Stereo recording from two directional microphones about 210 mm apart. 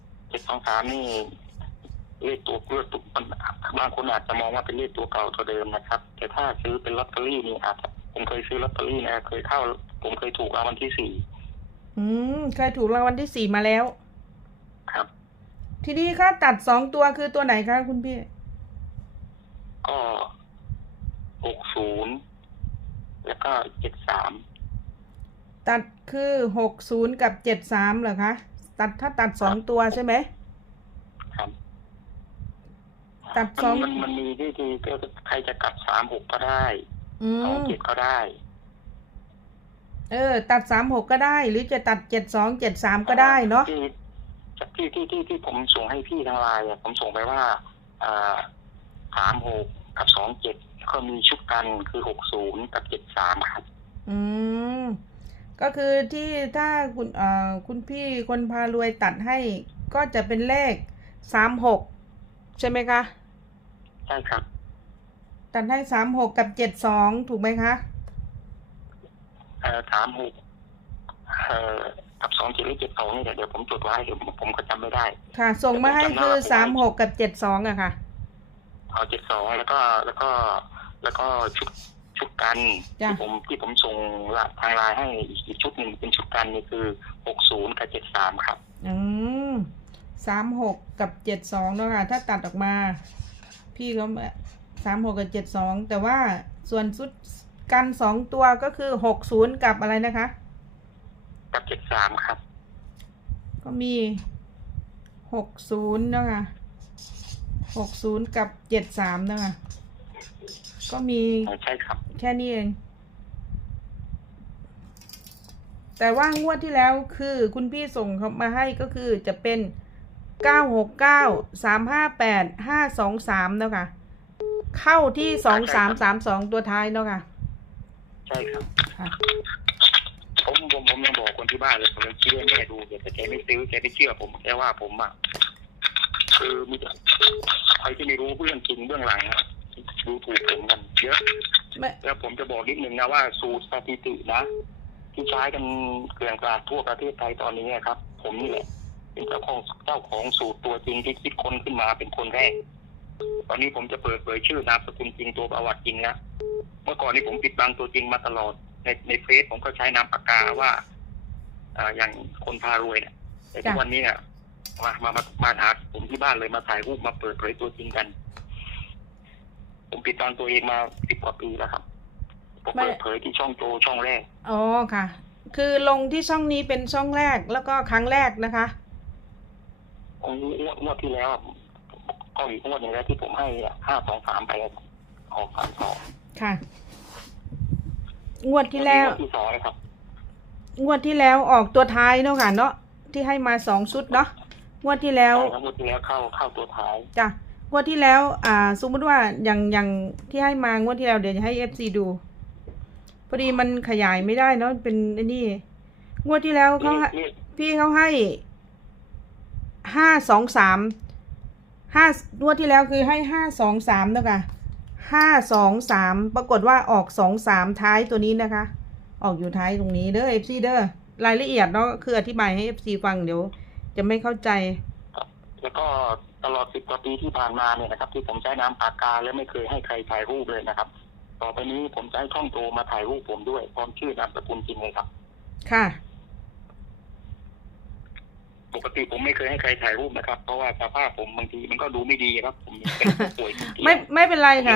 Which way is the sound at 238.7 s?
60° left (ahead or behind).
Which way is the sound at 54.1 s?
15° right (ahead or behind).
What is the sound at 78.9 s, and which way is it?
Speech, 60° left (ahead or behind).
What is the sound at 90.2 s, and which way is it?
A woman's voice, 20° right (ahead or behind).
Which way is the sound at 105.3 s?
20° right (ahead or behind).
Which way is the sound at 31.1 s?
60° left (ahead or behind).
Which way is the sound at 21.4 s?
60° left (ahead or behind).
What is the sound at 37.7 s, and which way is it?
Speech, 60° left (ahead or behind).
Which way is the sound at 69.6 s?
60° left (ahead or behind).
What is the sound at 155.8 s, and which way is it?
Speech, 60° left (ahead or behind).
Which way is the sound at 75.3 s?
15° right (ahead or behind).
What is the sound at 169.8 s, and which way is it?
Speech, 60° left (ahead or behind).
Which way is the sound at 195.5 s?
60° left (ahead or behind).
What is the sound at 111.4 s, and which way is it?
Speech, 60° left (ahead or behind).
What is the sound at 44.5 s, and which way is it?
Speech, 60° left (ahead or behind).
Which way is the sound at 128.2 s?
60° left (ahead or behind).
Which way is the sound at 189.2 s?
60° left (ahead or behind).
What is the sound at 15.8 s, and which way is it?
A woman's voice, 10° right (ahead or behind).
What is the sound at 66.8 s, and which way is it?
A woman's voice, 15° right (ahead or behind).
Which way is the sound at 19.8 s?
60° left (ahead or behind).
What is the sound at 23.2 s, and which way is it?
A man's voice, 60° left (ahead or behind).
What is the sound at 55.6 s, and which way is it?
A woman's voice, 15° right (ahead or behind).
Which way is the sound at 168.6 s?
60° left (ahead or behind).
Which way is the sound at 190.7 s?
10° right (ahead or behind).